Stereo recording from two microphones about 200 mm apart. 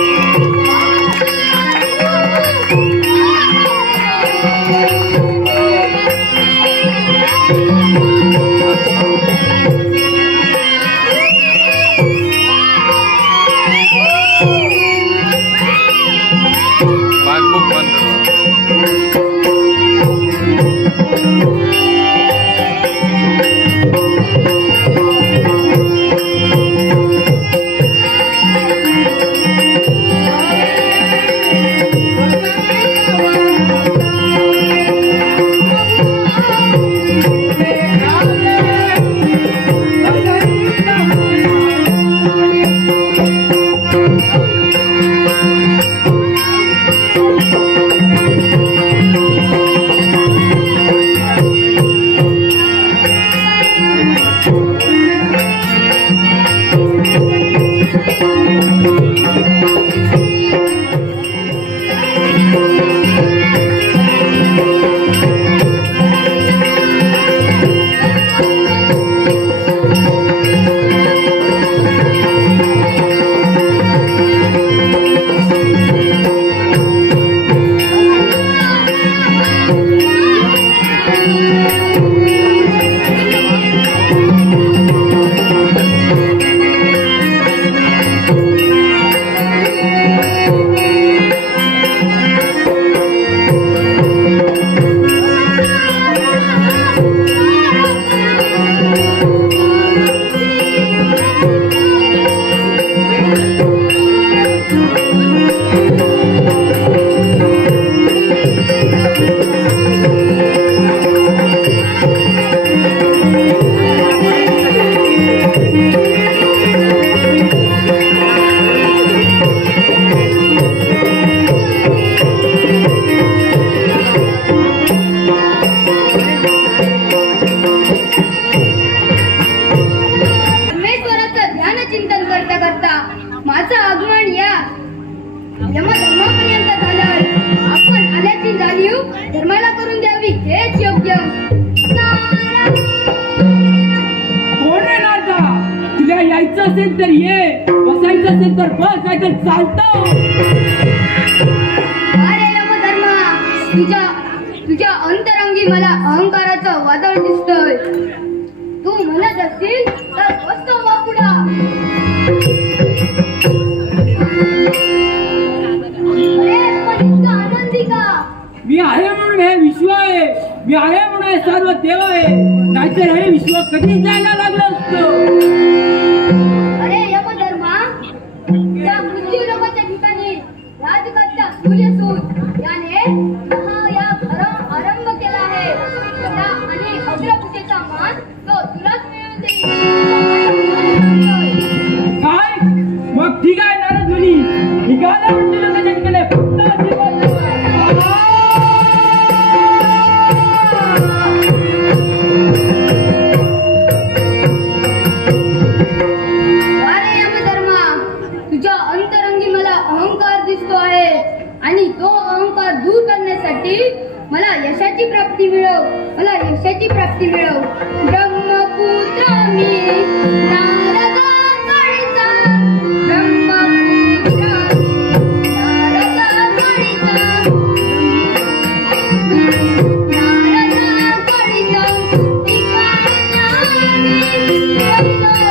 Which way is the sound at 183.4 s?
50° right (ahead or behind).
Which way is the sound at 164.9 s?
50° right (ahead or behind).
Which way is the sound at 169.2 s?
50° right (ahead or behind).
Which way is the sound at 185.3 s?
55° right (ahead or behind).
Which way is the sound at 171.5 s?
50° right (ahead or behind).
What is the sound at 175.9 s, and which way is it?
Music, 50° right (ahead or behind).